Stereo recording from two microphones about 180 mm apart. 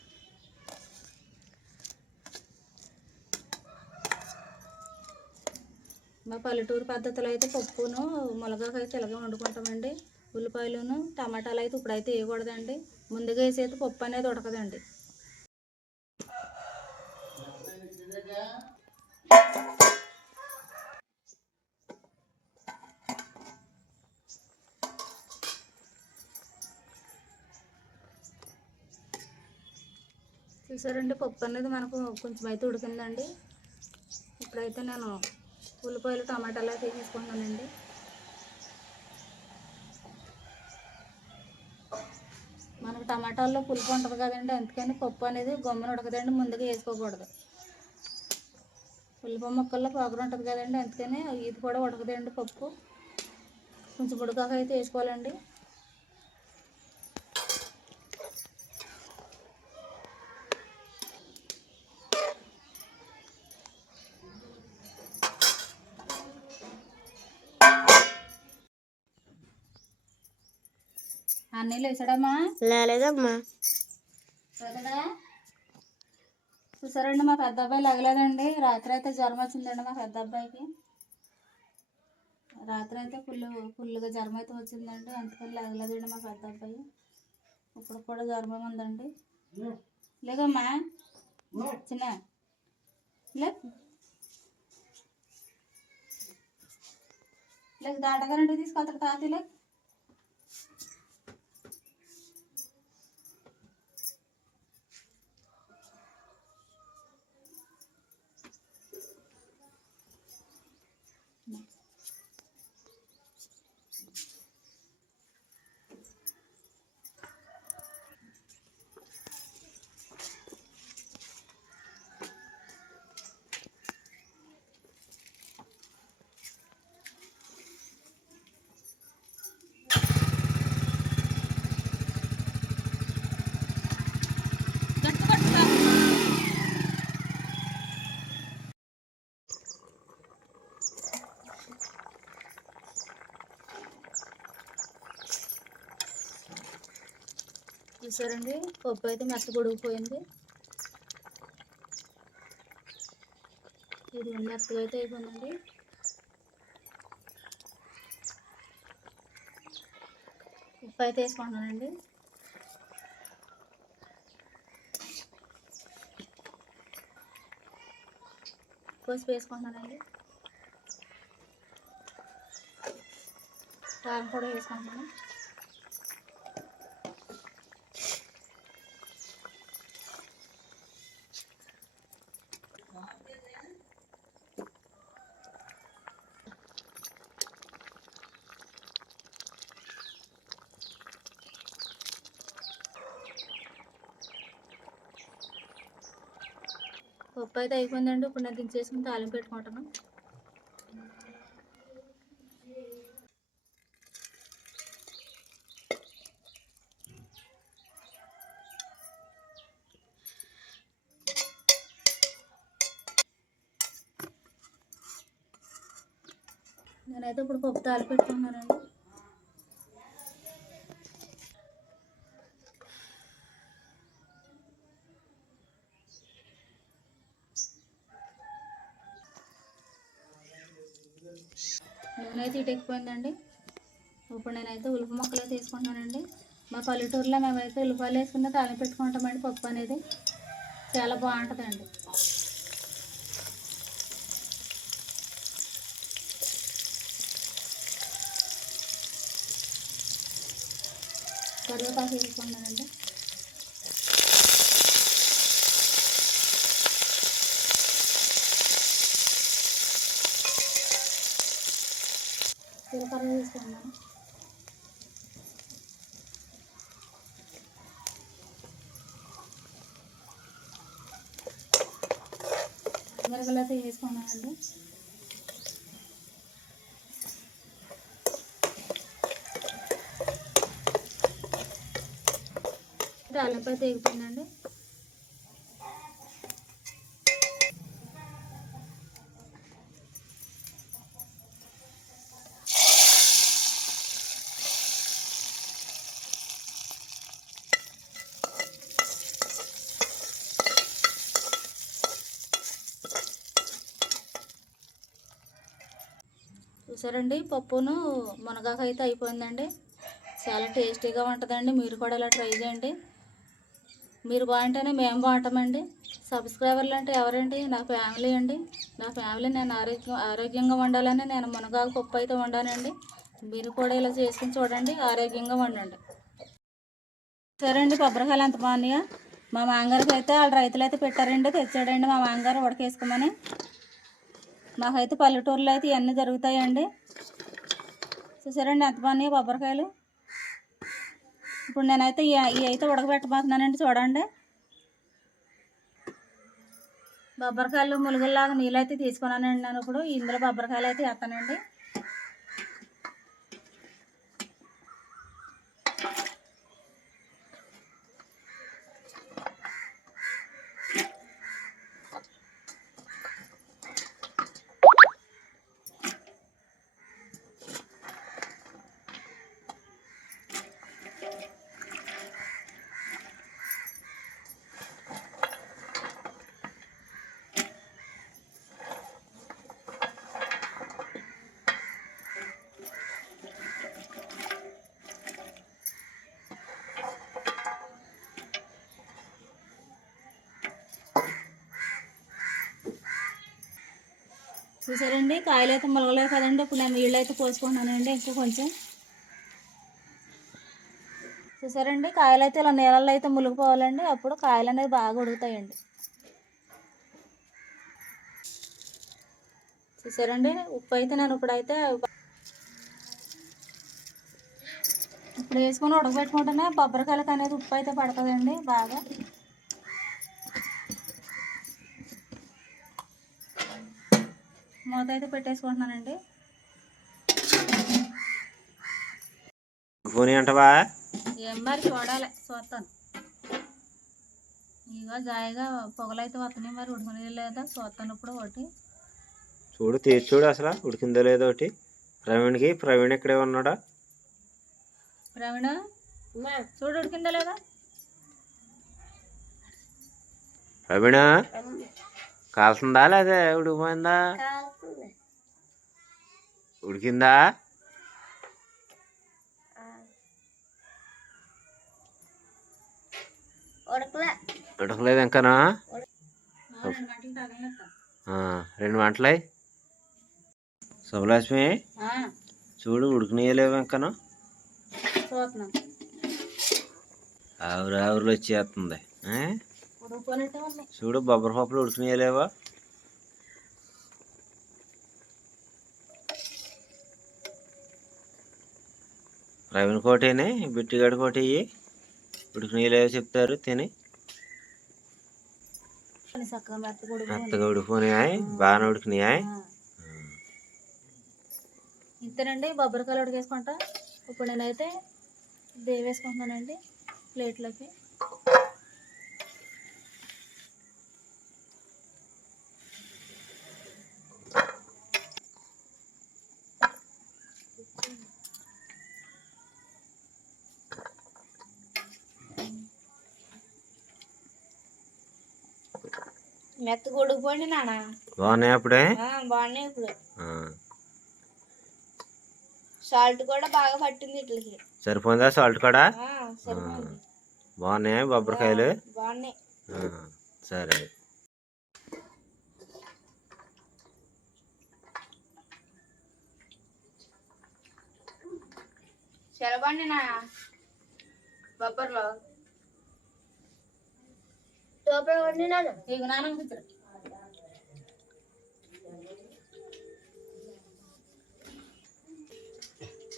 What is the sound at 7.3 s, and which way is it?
Speech, 20° left (ahead or behind).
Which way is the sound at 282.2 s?
40° left (ahead or behind).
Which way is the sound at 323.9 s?
25° left (ahead or behind).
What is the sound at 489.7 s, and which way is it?
Speech, 5° left (ahead or behind).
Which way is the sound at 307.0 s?
25° left (ahead or behind).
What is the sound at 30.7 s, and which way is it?
A woman's voice, 10° left (ahead or behind).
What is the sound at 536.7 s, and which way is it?
Speech, 10° left (ahead or behind).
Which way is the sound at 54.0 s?
10° left (ahead or behind).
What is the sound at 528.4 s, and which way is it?
Speech, 10° left (ahead or behind).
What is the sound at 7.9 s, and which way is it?
Speech, 5° left (ahead or behind).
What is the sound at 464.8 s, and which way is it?
Speech, 5° left (ahead or behind).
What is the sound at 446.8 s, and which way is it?
Speech, 5° right (ahead or behind).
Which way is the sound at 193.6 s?
5° left (ahead or behind).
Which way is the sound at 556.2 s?
15° left (ahead or behind).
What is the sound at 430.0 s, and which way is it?
Speech, 5° left (ahead or behind).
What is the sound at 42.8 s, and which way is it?
A woman's voice, 5° left (ahead or behind).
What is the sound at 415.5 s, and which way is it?
A woman's voice, 15° right (ahead or behind).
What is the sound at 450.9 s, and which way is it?
Speech, 5° left (ahead or behind).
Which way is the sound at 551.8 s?
10° right (ahead or behind).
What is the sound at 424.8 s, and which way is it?
Speech, 10° right (ahead or behind).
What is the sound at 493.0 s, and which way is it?
Speech, 5° left (ahead or behind).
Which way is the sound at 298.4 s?
5° right (ahead or behind).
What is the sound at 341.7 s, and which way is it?
Speech, 10° right (ahead or behind).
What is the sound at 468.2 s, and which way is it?
Speech, 5° left (ahead or behind).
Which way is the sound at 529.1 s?
30° right (ahead or behind).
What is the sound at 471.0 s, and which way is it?
Speech, 5° left (ahead or behind).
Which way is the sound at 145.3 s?
Centre (ahead or behind).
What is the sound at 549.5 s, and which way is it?
A woman's voice, 10° right (ahead or behind).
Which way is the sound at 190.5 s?
Centre (ahead or behind).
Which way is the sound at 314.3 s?
30° left (ahead or behind).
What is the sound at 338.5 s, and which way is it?
Speech, 10° right (ahead or behind).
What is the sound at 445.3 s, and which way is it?
Speech, 5° right (ahead or behind).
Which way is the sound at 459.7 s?
10° left (ahead or behind).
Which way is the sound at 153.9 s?
5° left (ahead or behind).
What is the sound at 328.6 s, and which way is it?
Speech, 10° right (ahead or behind).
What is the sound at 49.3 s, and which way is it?
Speech, 5° left (ahead or behind).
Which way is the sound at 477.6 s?
5° left (ahead or behind).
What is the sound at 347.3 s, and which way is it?
Speech, centre (ahead or behind).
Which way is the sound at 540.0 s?
10° left (ahead or behind).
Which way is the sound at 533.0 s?
30° right (ahead or behind).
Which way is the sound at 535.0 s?
10° left (ahead or behind).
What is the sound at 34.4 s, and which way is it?
A woman's voice, 5° left (ahead or behind).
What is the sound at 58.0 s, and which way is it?
Dog, 5° left (ahead or behind).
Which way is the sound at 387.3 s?
10° right (ahead or behind).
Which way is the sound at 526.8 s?
30° right (ahead or behind).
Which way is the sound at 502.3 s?
10° right (ahead or behind).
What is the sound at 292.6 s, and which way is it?
Water, 5° left (ahead or behind).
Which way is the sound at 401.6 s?
20° right (ahead or behind).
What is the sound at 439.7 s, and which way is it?
Speech, 5° left (ahead or behind).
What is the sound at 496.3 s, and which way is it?
Speech, 15° right (ahead or behind).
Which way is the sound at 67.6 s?
5° left (ahead or behind).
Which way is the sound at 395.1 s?
40° right (ahead or behind).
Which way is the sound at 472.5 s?
5° left (ahead or behind).